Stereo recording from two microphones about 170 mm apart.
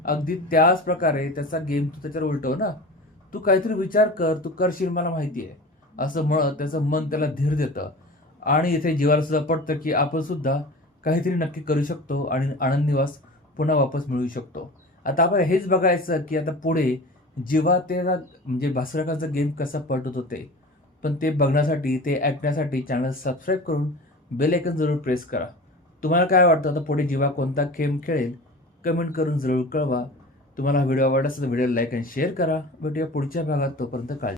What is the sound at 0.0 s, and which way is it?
Speech, 55° left (ahead or behind).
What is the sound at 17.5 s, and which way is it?
Speech, 55° left (ahead or behind).